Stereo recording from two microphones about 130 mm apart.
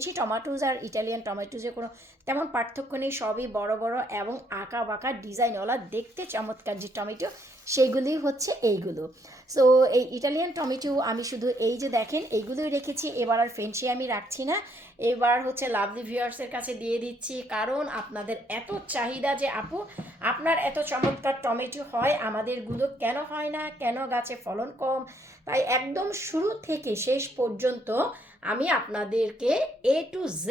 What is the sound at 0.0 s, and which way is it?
A woman's voice, 20° right (ahead or behind).